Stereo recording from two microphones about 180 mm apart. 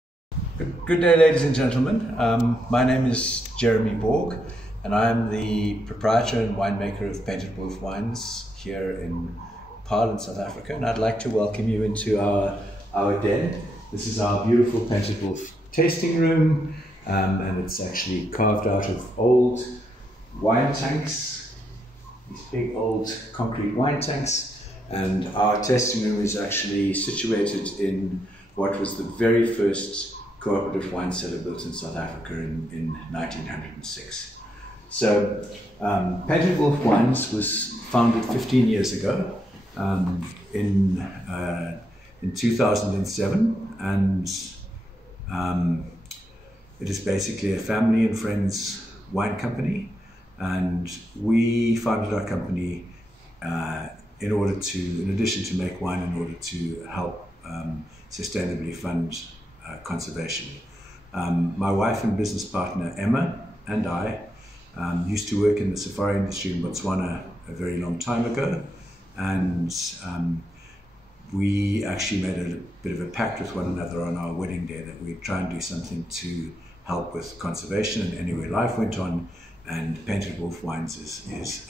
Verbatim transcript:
Good day, ladies and gentlemen. Um, my name is Jeremy Borg, and I am the proprietor and winemaker of Painted Wolf Wines here in Paarl in South Africa, and I'd like to welcome you into our, our den. This is our beautiful Painted Wolf tasting room, um, and it's actually carved out of old wine tanks, these big old concrete wine tanks, and our tasting room is actually situated in what was the very first cooperative wine cellar built in South Africa in, in nineteen oh six. So um, Painted Wolf Wines was founded fifteen years ago um, in, uh, in two thousand seven, and um, it is basically a family and friends wine company, and we founded our company uh, in order to, in addition to make wine, in order to help um, sustainably fund Uh, conservation. Um, my wife and business partner Emma and I um, used to work in the safari industry in Botswana a very long time ago, and um, we actually made a bit of a pact with one another on our wedding day that we'd try and do something to help with conservation, and anyway life went on, and Painted Wolf Wines is, is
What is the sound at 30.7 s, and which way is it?
Speech, 5° left (ahead or behind).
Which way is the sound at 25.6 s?
15° left (ahead or behind).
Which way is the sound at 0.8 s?
5° left (ahead or behind).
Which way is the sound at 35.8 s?
5° left (ahead or behind).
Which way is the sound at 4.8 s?
5° left (ahead or behind).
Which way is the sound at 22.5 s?
5° left (ahead or behind).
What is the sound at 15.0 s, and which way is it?
Speech, 45° left (ahead or behind).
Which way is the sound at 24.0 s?
40° left (ahead or behind).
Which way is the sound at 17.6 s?
50° left (ahead or behind).